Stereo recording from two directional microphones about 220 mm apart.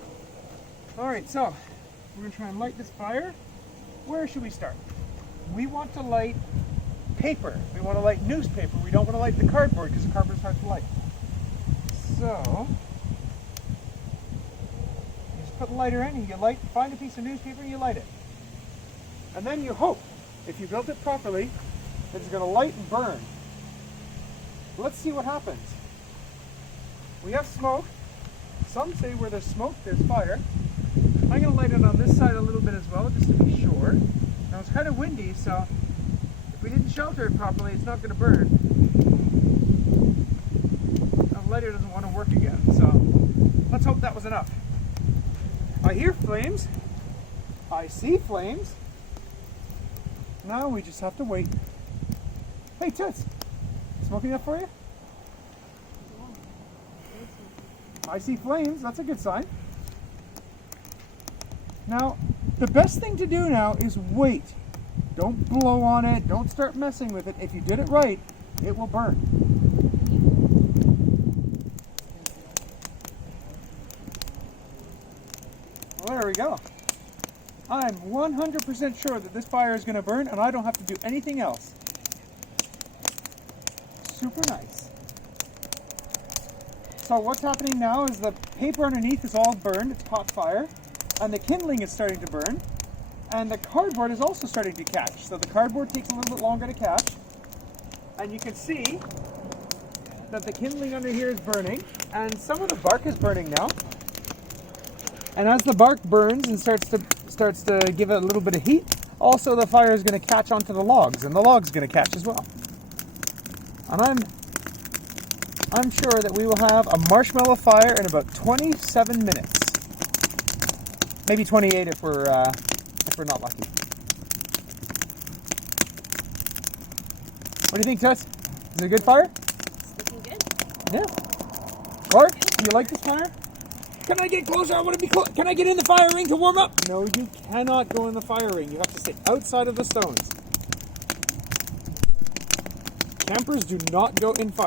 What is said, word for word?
All right, so we're gonna try and light this fire. Where should we start? We want to light paper. We want to light newspaper. We don't want to light the cardboard because the cardboard is hard to light. So, you just put the lighter in and you light, find a piece of newspaper and you light it. And then you hope, if you built it properly, that it's going to light and burn. Let's see what happens. We have smoke. Some say where there's smoke, there's fire. I'm going to light it on this side a little bit as well, just to be sure. Now it's kind of windy, so if we didn't shelter it properly, it's not going to burn. Now the lighter doesn't want to work again, so let's hope that was enough. I hear flames. I see flames. Now we just have to wait. Hey, Toots, smoke enough for you? I see flames. That's a good sign. Now, the best thing to do now is wait. Don't blow on it. Don't start messing with it. If you did it right, it will burn. Well, there we go. I'm one hundred percent sure that this fire is going to burn and I don't have to do anything else. Super nice. So what's happening now is the paper underneath is all burned. It's caught fire. And the kindling is starting to burn. And the cardboard is also starting to catch. So the cardboard takes a little bit longer to catch. And you can see that the kindling under here is burning. And some of the bark is burning now. And as the bark burns and starts to starts to give it a little bit of heat, also the fire is going to catch onto the logs. And the log's going to catch as well. And I'm, I'm sure that we will have a marshmallow fire in about twenty-seven minutes. Maybe twenty-eight if we're uh, if we're not lucky. What do you think, Tess? Is it a good fire? It's looking good. Yeah. Clark, do you like this fire? Can I get closer? I want to be close. Can I get in the fire ring to warm up? No, you cannot go in the fire ring. You have to stay outside of the stones. Campers do not go in fire.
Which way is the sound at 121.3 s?
20° right (ahead or behind).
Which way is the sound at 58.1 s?
15° right (ahead or behind).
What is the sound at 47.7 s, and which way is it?
Speech, 15° right (ahead or behind).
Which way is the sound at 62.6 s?
15° right (ahead or behind).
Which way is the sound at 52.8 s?
15° right (ahead or behind).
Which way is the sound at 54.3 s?
20° right (ahead or behind).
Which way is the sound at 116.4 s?
20° right (ahead or behind).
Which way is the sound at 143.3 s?
20° right (ahead or behind).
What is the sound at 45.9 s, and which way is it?
Speech, 5° right (ahead or behind).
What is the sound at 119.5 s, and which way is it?
Crumpling, centre (ahead or behind).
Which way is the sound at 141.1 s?
Centre (ahead or behind).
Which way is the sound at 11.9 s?
Centre (ahead or behind).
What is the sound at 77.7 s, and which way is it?
Speech, 15° right (ahead or behind).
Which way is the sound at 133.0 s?
35° right (ahead or behind).